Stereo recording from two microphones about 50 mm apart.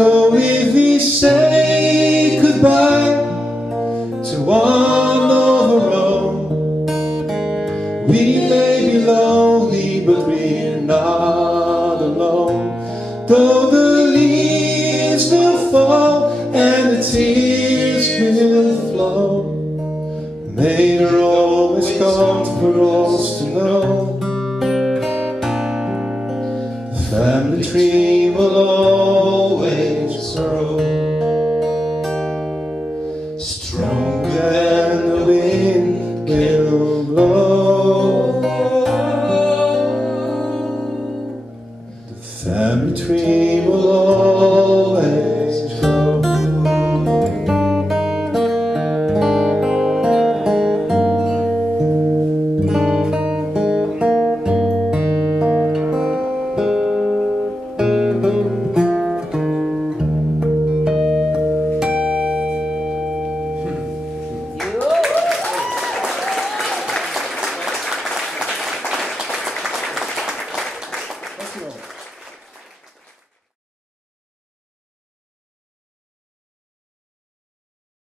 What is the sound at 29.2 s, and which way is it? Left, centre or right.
Mantra, centre.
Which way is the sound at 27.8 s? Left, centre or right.
Centre.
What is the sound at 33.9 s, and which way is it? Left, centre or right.
Music, centre.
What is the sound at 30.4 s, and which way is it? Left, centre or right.
Music, centre.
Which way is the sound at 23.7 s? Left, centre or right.
Centre.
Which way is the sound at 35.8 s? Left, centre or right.
Centre.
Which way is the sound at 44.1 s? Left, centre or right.
Centre.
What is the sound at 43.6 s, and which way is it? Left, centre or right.
Music, centre.